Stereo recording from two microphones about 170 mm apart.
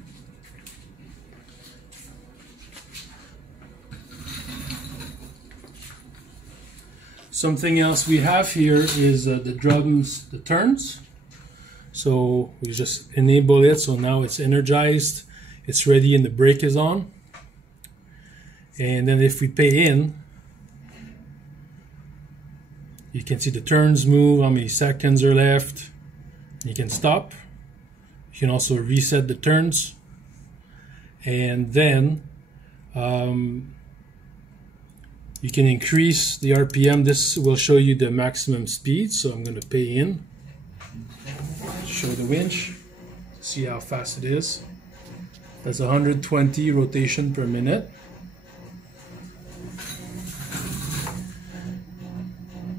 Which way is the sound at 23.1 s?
45° right (ahead or behind).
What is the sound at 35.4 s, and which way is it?
Speech, 35° right (ahead or behind).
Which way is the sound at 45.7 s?
50° right (ahead or behind).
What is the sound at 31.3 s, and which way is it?
Speech, 40° right (ahead or behind).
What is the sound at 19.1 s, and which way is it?
Speech, 40° right (ahead or behind).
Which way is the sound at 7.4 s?
70° right (ahead or behind).